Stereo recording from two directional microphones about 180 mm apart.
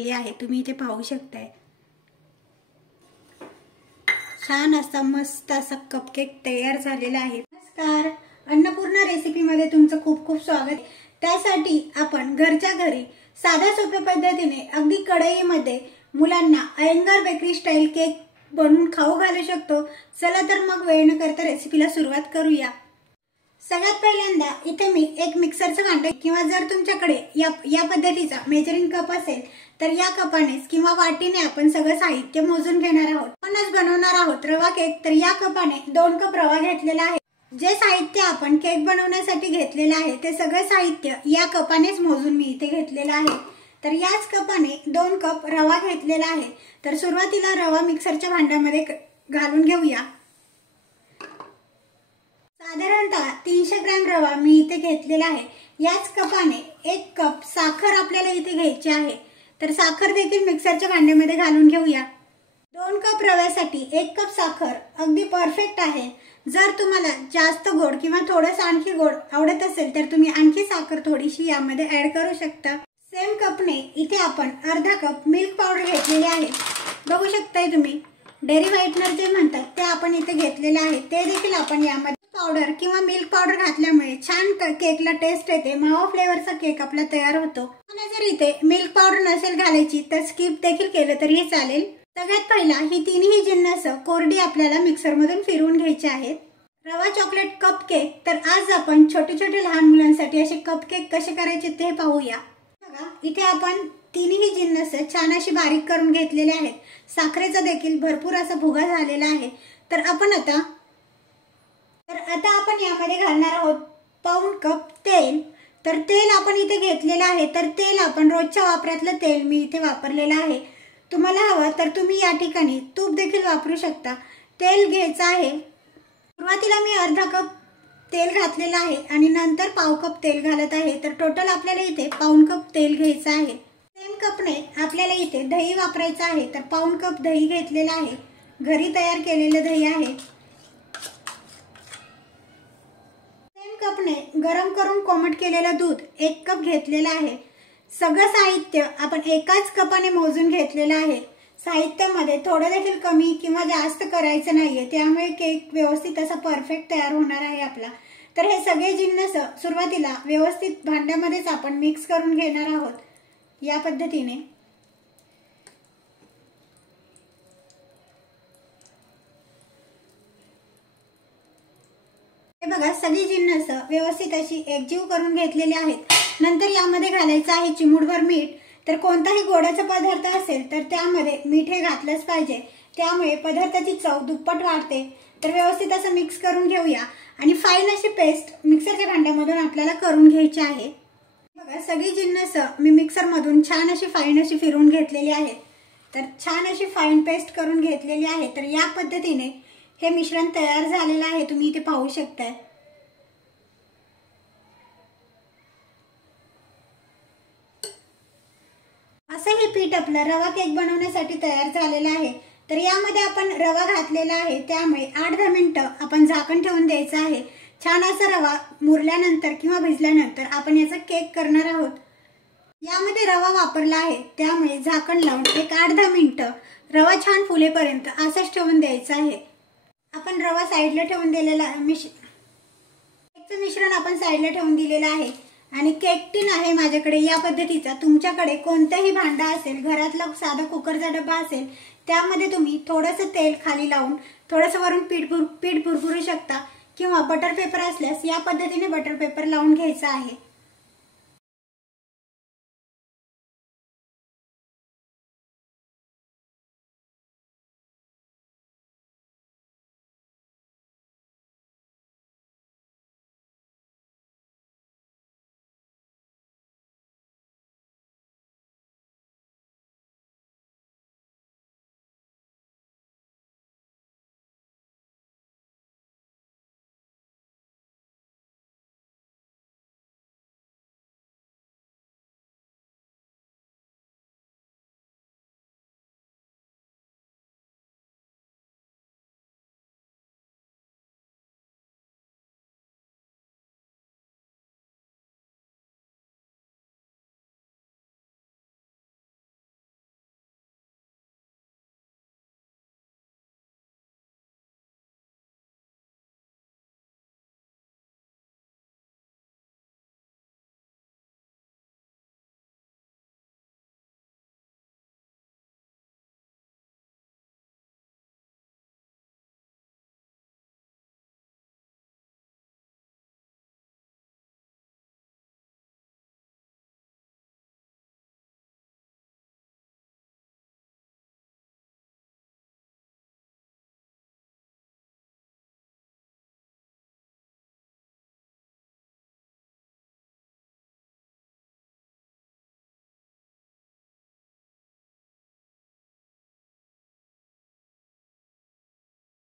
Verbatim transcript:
हे आहे, तुम्ही इथे पाहू शकताय. छान असा मस्त असा कपकेक तयार झालेला आहे. नमस्कार, अन्नपूर्णा रेसिपीमध्ये तुमचं खूप खूप स्वागत. त्यासाठी आपण घरच्या घरी साध्या सोप्या पद्धतीने अगदी कढईमध्ये मुलांना अयंगार बेकरी स्टाईल केक बनवून खाऊ घालू शकतो. चला तर मग वेळ न करता रेसिपीला सुरुवात करूया. सगळ्यात पहिल्यांदा इथे मी एक मिक्सरचं भांडं किंवा जर तुमच्याकडे या या पद्धतीचा मेजरिंग कप असेल तर या कपाने किंवा वाटीने आपण सगळं साहित्य मोजून घेणार आहोत. आपणच बनवणार आहोत रवा केक, तर या कपाने दोन कप रवा घेतलेला आहे. जे साहित्य आपण केक बनवण्यासाठी घेतलेलं आहे ते सगळं साहित्य या कपानेच मोजून मी इथे घेतलेलं आहे. तर याच कपाने दोन कप रवा घेतलेला आहे. तर सुरुवातीला रवा मिक्सरच्या भांड्यामध्ये घालून घेऊया. साधारणतः तीनशे ग्रॅम रवा मी इथे घेतलेला आहे. याच कपाने एक कप साखर आपल्याला इथे घ्यायची आहे. तर साखर देखील मिक्सरच्या भांड्यामध्ये घालून घेऊया. दोन कप रव्यासाठी एक कप साखर अगदी परफेक्ट आहे. जर तुम्हाला जास्त गोड किंवा थोडंसं आणखी गोड आवडत असेल तर तुम्ही आणखी साखर थोडीशी यामध्ये ऍड करू शकता. सेम कपने इथे आपण अर्धा कप मिल्क पावडर घेतलेले आहे. बघू शकताय तुम्ही, डेअरी व्हाइटनर जे म्हणतात ते आपण इथे घेतलेले आहे. ते देखील आपण यामध्ये पावडर किंवा मिल्क पावडर घातल्यामुळे छान केकला टेस्ट येते. मावा फ्लेवरचा केक आपला तयार होतो. आणि जर इथे मिल्क पावडर नसेल घालायची तर स्किप देखील केलं तरी चालेल. सगळ्यात पहिला ही तिन्ही जिन्नस कोरडी आपल्याला मिक्सर मधून फिरवून घ्यायची आहेत. रवा चॉकलेट कप केक, तर आज आपण छोटे छोटे लहान मुलांसाठी असे कप केक कसे करायचे ते पाहूया. बघा, इथे आपण तिन्ही जिन्नस छान अशी बारीक करून घेतलेले आहेत. साखरेचा देखील भरपूर असा भुगा झालेला आहे. तर आपण आता तर आता आपण यामध्ये घालणार आहोत पाऊण कप तेल. तर तेल आपण इथे घेतलेलं आहे. तर तेल आपण रोजच्या वापरातलं तेल मी इथे वापरलेलं आहे. तुम्हाला हवं तर तुम्ही या ठिकाणी तूप देखील वापरू शकता. तेल घ्यायचं आहे. सुरुवातीला मी अर्धा कप तेल घातलेलं आहे आणि नंतर पाव कप तेल घालत आहे. तर टोटल आपल्याला इथे पाऊण कप तेल घ्यायचं आहे. सेम कपने आपल्याला इथे दही वापरायचं आहे. तर पाऊण कप दही घेतलेलं आहे. घरी तयार केलेलं दही आहे. सेम कपने गरम करून कोमट केलेलं दूध एक कप घेतलेलं आहे. सगळं साहित्य आपण एकाच कपाने मोजून घेतलेलं आहे. साहित्यामध्ये थोडं देखील कमी किंवा जास्त करायचं नाहीये, त्यामुळे केक व्यवस्थित असा परफेक्ट तयार होणार आहे आपला. तर हे सगळे जिन्नस सुरुवातीला व्यवस्थित भांड्यामध्येच आपण मिक्स करून घेणार आहोत या पद्धतीने. हे बघा, सगळी जिन्नस व्यवस्थित अशी एकजीव करून घेतलेली आहेत. नंतर यामध्ये घालायचं आहे चिमूटभर मीठ. तर कोणताही गोडाचा पदार्थ असेल तर त्यामध्ये मीठ हे घातलंच पाहिजे, त्यामुळे पदार्थाची चव दुप्पट वाढते. तर व्यवस्थित असं मिक्स करून घेऊया आणि फाईन अशी पेस्ट मिक्सरच्या भांड्यामधून आपल्याला करून घ्यायची आहे. बघा सगळी जिन्नस मी मिक्सर मधून छान अशी फाईन अशी फिरवून घेतलेली आहे। तर छान अशी फाईन पेस्ट करून घेतलेली आहे। तर या पद्धतीने हे मिश्रण तयार झालेलं आहे, तुम्ही इथे पाहू शकताय। असं हे पीठ आपलं रवा केक बनवण्यासाठी तयार झालेलं आहे। तर यामध्ये आपण रवा घातलेला आहे, त्यामुळे आठ दहा मिनिटं आपण झाकण ठेवून द्यायचं आहे। छान असा रवा मुरल्यानंतर किंवा भिजल्यानंतर आपण याचा केक करणार आहोत। यामध्ये रवा वापरला आहे, त्यामुळे झाकण लावून एक आठ दहा मिनिटं रवा छान फुलेपर्यंत असंच ठेवून द्यायचं आहे। आपण रवा साईडला ठेवून दिलेला आहे, मिश केकचं मिश्रण आपण साईडला ठेवून दिलेलं आहे। आणि केक टिन आहे माझ्याकडे या पद्धतीचा। तुमच्याकडे कोणतंही भांडा असेल, घरातला साधा कुकरचा डब्बा असेल, त्यामध्ये तुम्ही थोडंसं तेल खाली लावून थोडंसं वरून पीठ भुर पीठ भुरभुरू शकता, किंवा बटर पेपर असल्यास या पद्धतीने बटर पेपर लावून घ्यायचा आहे।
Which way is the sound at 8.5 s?
65° left (ahead or behind).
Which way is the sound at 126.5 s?
65° left (ahead or behind).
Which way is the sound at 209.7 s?
60° left (ahead or behind).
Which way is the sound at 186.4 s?
65° left (ahead or behind).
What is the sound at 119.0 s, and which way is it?
A woman's voice, 60° left (ahead or behind).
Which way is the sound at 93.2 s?
65° left (ahead or behind).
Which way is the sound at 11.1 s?
65° left (ahead or behind).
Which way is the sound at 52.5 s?
65° left (ahead or behind).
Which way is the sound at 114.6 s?
60° left (ahead or behind).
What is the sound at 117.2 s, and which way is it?
A woman's voice, 60° left (ahead or behind).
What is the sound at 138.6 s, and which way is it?
A woman's voice, 60° left (ahead or behind).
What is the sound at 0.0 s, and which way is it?
A woman's voice, 65° left (ahead or behind).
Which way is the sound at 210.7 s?
65° left (ahead or behind).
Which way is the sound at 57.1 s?
60° left (ahead or behind).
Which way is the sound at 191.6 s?
65° left (ahead or behind).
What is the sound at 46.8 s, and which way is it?
A woman's voice, 65° left (ahead or behind).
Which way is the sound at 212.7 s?
60° left (ahead or behind).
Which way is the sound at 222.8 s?
65° left (ahead or behind).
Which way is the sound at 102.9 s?
65° left (ahead or behind).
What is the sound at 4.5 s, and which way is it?
A woman's voice, 70° left (ahead or behind).